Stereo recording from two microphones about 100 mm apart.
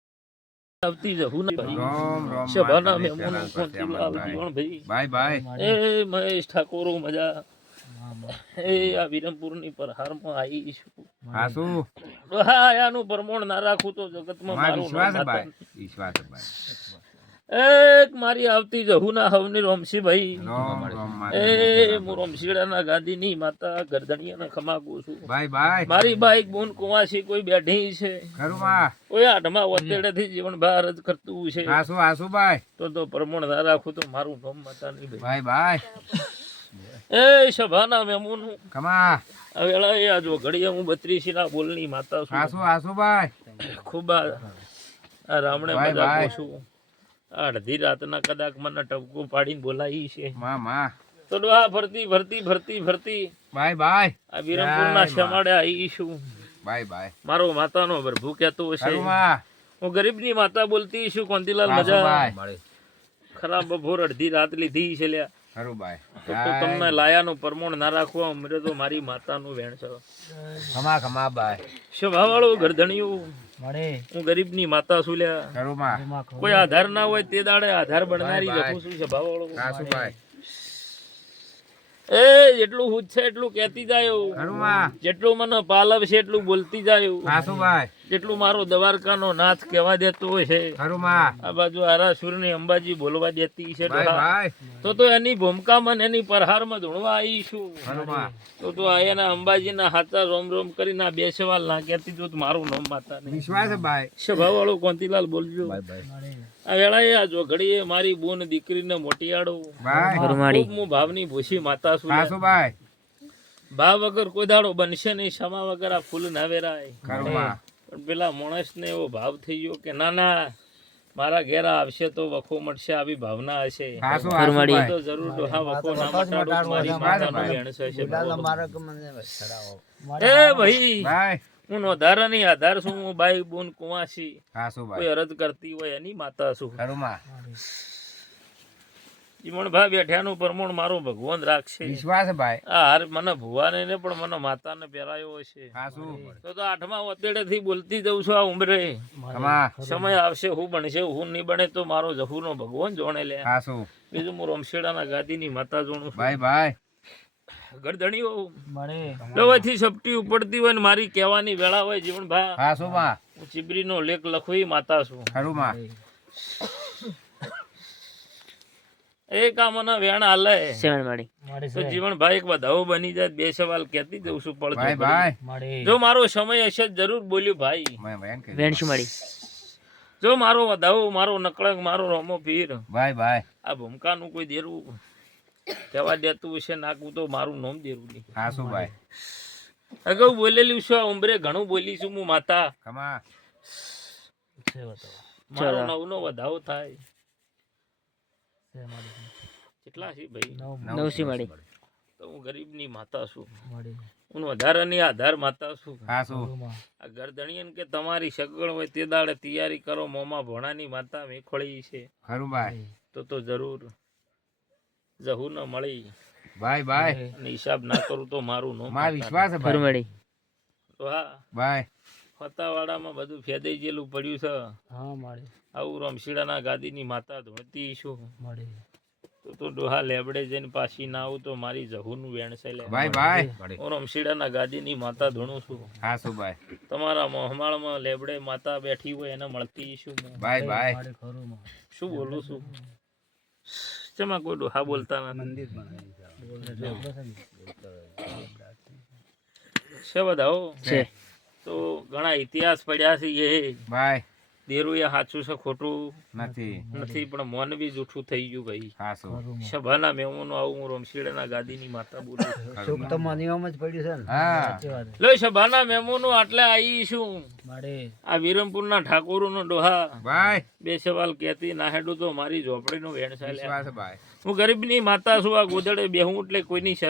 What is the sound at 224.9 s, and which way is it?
Speech, 30° left (ahead or behind).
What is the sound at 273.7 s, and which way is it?
Speech, centre (ahead or behind).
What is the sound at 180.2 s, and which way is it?
Speech, 30° right (ahead or behind).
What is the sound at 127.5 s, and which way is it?
Speech, 50° right (ahead or behind).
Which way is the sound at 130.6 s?
40° right (ahead or behind).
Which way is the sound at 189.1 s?
30° right (ahead or behind).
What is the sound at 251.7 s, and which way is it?
Speech, 40° right (ahead or behind).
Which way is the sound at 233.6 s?
45° right (ahead or behind).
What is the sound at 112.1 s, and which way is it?
Speech, 25° right (ahead or behind).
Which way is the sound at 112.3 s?
10° right (ahead or behind).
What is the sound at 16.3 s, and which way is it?
Speech, 35° right (ahead or behind).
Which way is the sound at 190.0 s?
40° right (ahead or behind).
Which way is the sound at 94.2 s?
10° right (ahead or behind).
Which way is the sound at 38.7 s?
15° right (ahead or behind).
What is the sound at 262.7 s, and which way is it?
Speech, centre (ahead or behind).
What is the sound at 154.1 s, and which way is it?
Speech, 40° right (ahead or behind).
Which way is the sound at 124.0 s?
10° right (ahead or behind).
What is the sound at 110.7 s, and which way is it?
Speech, 50° right (ahead or behind).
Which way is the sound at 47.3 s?
35° right (ahead or behind).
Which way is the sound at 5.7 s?
30° right (ahead or behind).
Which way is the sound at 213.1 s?
30° right (ahead or behind).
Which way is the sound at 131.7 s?
10° right (ahead or behind).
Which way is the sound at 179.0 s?
30° right (ahead or behind).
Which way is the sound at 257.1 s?
35° right (ahead or behind).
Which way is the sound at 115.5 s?
50° right (ahead or behind).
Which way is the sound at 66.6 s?
35° right (ahead or behind).